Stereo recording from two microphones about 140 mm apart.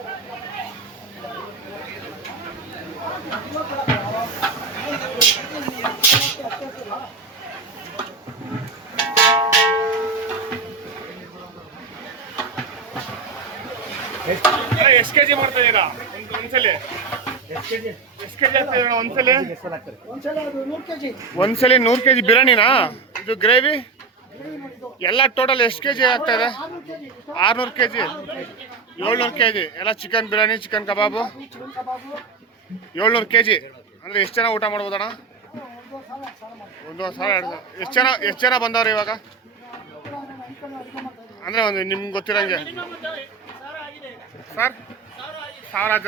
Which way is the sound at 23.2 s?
45° left (ahead or behind).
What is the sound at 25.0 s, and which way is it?
A man's voice, 40° left (ahead or behind).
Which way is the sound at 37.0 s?
35° left (ahead or behind).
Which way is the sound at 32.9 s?
40° left (ahead or behind).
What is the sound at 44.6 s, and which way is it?
Speech, 20° left (ahead or behind).